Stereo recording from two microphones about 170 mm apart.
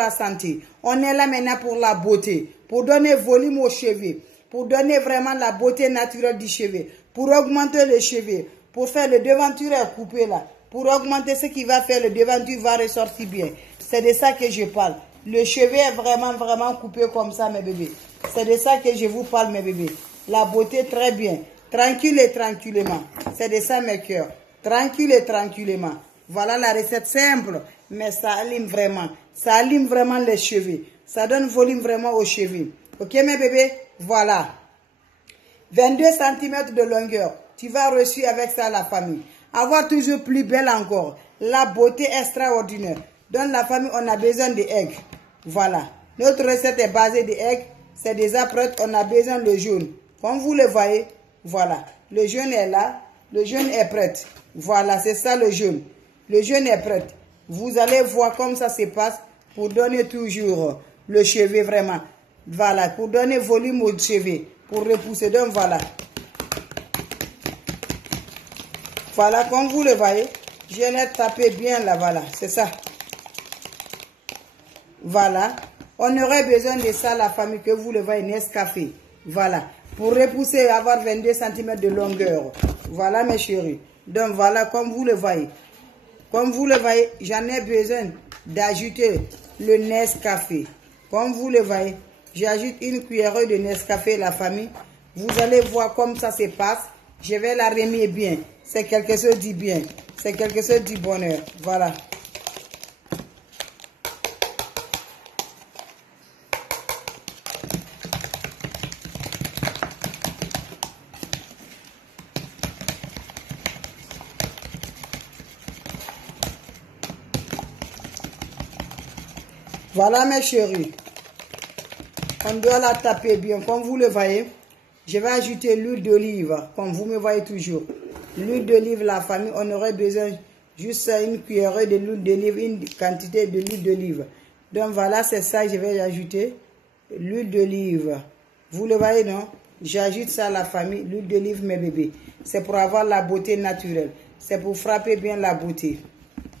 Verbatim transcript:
la santé, on est là maintenant pour la beauté, pour donner volume aux cheveux, pour donner vraiment la beauté naturelle du cheveu, pour augmenter les cheveux, pour faire le devanture à couper là, pour augmenter ce qui va faire le devanture va ressortir bien. C'est de ça que je parle. Le cheveu est vraiment, vraiment coupé comme ça, mes bébés. C'est de ça que je vous parle, mes bébés. La beauté, très bien. Tranquille et tranquillement. C'est de ça, mes cœurs. Tranquille et tranquillement. Voilà la recette simple, mais ça allume vraiment. Ça allume vraiment les cheveux. Ça donne volume vraiment aux cheveux. Ok, mes bébés? Voilà. vingt-deux centimètres de longueur. Tu vas reçu avec ça la famille. Avoir toujours plus belle encore. La beauté extraordinaire. Dans la famille, on a besoin d'eggs. Voilà. Notre recette est basée d'eggs. C'est déjà prêt. On a besoin de jaune. Comme vous le voyez, voilà. Le jaune est là. Le jaune est prêt. Voilà, c'est ça le jaune. Le jaune est prêt. Vous allez voir comme ça se passe pour donner toujours le cheveu vraiment. Voilà, pour donner volume au cheveu. Pour repousser. Donc voilà. Voilà, comme vous le voyez, je l'ai tapé bien là, voilà. C'est ça. Voilà. On aurait besoin de ça, la famille, que vous le voyez, Nescafé. Voilà. Pour repousser et avoir vingt-deux centimètres de longueur. Voilà, mes chéris. Donc, voilà, comme vous le voyez. Comme vous le voyez, j'en ai besoin d'ajouter le Nescafé. Comme vous le voyez, j'ajoute une cuillerée de Nescafé, la famille. Vous allez voir comme ça se passe. Je vais la remettre bien. C'est quelque chose du bien. C'est quelque chose du bonheur. Voilà. Voilà, mes chéris. On doit la taper bien. Comme vous le voyez, je vais ajouter l'huile d'olive. Comme vous me voyez toujours. L'huile d'olive, la famille, on aurait besoin juste une cuillerée de l'huile d'olive, une quantité de l'huile d'olive. Donc voilà, c'est ça, je vais ajouter l'huile d'olive. Vous le voyez, non? J'ajoute ça à la famille, l'huile d'olive, mes bébés. C'est pour avoir la beauté naturelle. C'est pour frapper bien la beauté.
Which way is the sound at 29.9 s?
Centre (ahead or behind).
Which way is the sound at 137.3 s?
Centre (ahead or behind).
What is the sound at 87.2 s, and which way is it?
Speech, centre (ahead or behind).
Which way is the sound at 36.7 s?
15° left (ahead or behind).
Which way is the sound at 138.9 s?
5° left (ahead or behind).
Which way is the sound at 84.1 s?
10° left (ahead or behind).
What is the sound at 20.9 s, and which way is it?
Speech, centre (ahead or behind).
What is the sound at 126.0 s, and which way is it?
Speech, 5° left (ahead or behind).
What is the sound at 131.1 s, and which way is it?
Speech, centre (ahead or behind).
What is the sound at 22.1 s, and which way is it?
Speech, centre (ahead or behind).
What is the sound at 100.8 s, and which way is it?
Speech, 20° right (ahead or behind).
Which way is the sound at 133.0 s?
Centre (ahead or behind).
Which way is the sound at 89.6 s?
Centre (ahead or behind).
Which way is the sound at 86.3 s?
15° left (ahead or behind).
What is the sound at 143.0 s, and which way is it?
Speech, centre (ahead or behind).